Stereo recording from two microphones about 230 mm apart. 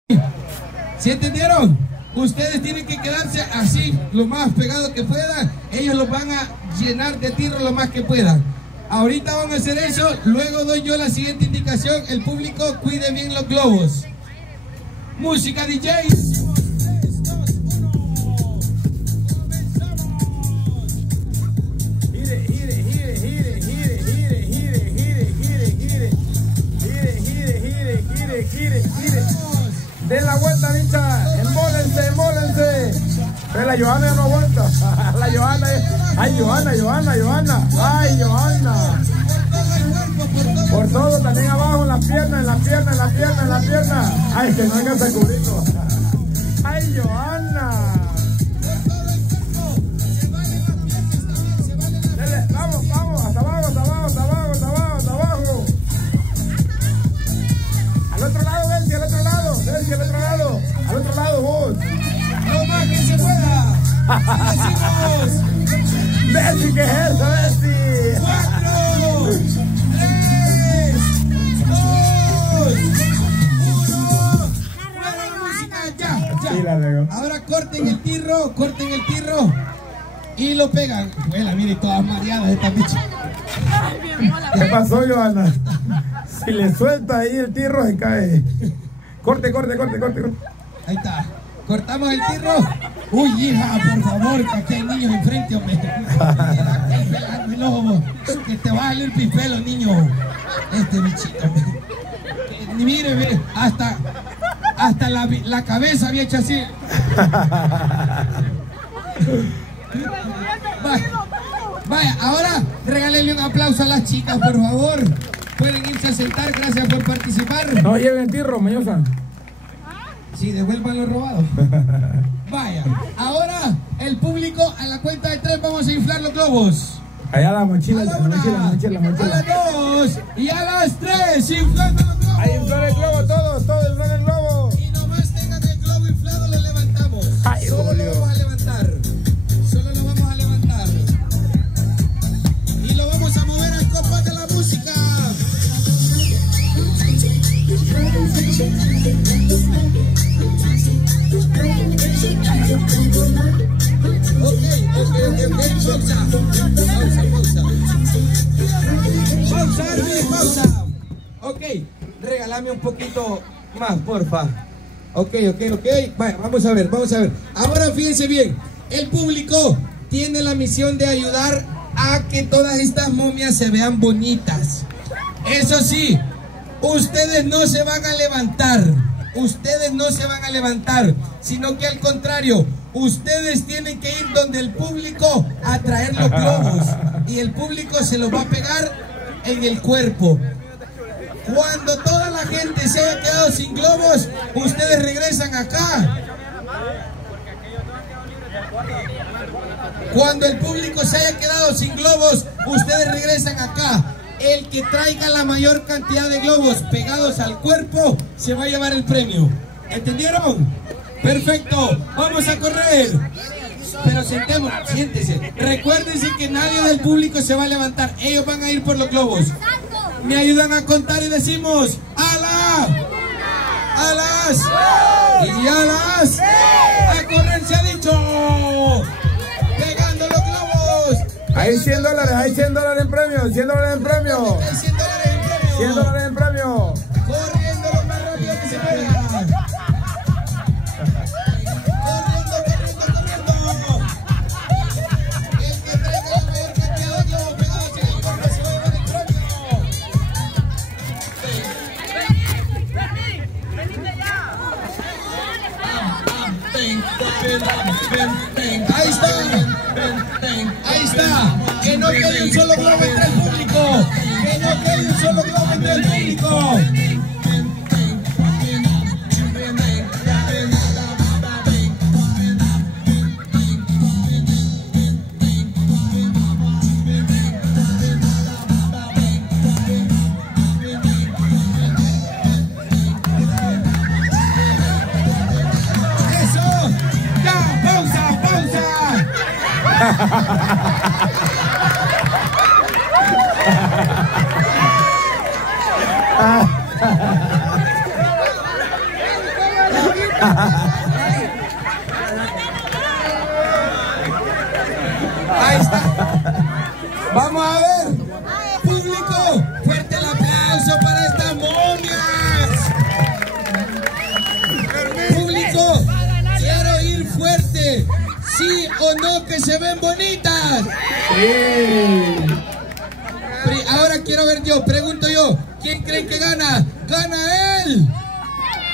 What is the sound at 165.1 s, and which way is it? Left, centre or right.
A man's voice, centre.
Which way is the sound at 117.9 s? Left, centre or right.
Centre.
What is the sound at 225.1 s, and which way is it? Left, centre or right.
A man's voice, right.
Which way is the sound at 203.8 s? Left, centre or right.
Centre.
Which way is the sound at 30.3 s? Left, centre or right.
Centre.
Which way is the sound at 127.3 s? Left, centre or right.
Centre.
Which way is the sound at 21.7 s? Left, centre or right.
Right.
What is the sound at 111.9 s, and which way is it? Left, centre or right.
A man's voice, right.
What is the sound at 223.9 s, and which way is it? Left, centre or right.
Speech, right.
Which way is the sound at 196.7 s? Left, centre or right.
Left.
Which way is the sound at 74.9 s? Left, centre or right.
Left.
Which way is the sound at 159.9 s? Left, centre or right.
Right.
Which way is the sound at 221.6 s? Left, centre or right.
Right.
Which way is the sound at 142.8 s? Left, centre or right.
Left.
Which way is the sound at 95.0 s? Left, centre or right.
Right.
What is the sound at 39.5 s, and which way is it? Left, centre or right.
Music, right.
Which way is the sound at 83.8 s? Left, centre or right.
Right.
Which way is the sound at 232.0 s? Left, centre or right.
Centre.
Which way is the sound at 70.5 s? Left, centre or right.
Right.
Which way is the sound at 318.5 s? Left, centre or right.
Right.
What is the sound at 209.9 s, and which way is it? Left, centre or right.
A man's voice, right.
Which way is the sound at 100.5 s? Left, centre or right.
Right.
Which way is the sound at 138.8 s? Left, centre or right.
Left.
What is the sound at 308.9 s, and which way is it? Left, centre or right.
Music, right.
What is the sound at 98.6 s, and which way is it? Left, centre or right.
Speech, right.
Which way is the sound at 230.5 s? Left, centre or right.
Right.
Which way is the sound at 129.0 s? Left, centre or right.
Right.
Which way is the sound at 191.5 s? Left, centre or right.
Right.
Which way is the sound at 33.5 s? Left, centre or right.
Centre.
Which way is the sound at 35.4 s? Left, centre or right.
Centre.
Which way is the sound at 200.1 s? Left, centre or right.
Right.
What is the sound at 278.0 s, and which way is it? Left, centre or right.
Music, right.